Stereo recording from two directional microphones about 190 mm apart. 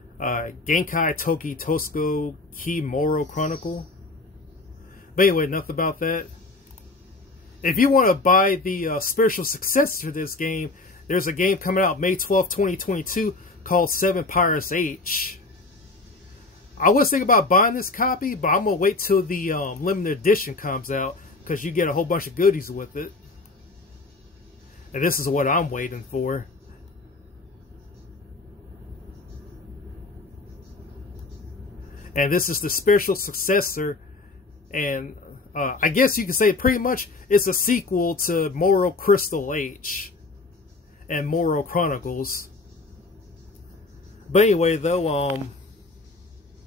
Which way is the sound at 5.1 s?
50° left (ahead or behind).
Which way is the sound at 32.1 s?
50° left (ahead or behind).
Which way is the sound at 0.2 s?
45° left (ahead or behind).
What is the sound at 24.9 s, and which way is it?
Speech, 50° left (ahead or behind).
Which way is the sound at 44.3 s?
35° left (ahead or behind).